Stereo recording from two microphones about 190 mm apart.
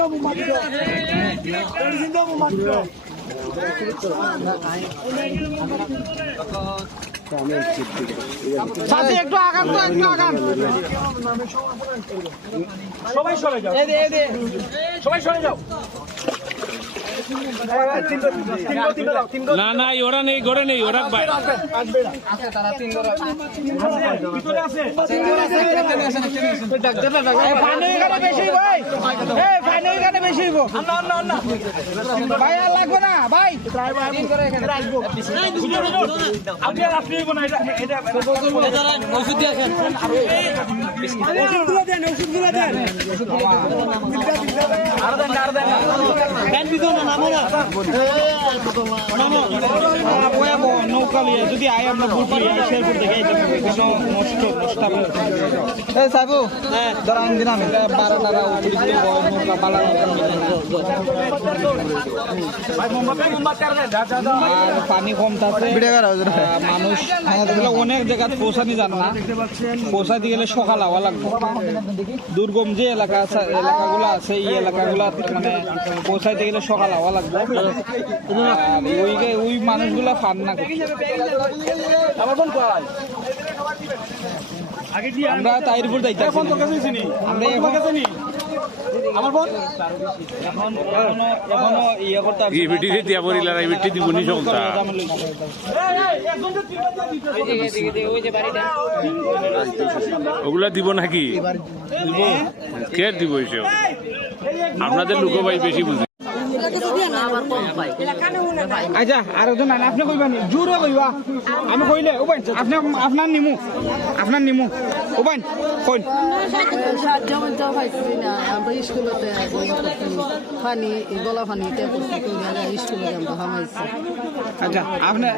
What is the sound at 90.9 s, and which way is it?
A man's voice, 50° right (ahead or behind).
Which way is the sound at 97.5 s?
60° left (ahead or behind).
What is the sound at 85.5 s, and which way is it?
A man's voice, 35° right (ahead or behind).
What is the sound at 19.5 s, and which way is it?
A man's voice, 30° right (ahead or behind).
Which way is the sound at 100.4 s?
10° right (ahead or behind).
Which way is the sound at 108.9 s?
60° left (ahead or behind).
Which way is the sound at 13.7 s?
45° right (ahead or behind).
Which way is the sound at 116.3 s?
30° right (ahead or behind).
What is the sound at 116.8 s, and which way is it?
Speech, 10° right (ahead or behind).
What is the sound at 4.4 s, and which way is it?
Speech, 50° right (ahead or behind).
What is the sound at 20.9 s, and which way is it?
A man's voice, 30° right (ahead or behind).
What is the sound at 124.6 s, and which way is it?
Speech, 50° right (ahead or behind).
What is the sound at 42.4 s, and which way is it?
Speech, 45° right (ahead or behind).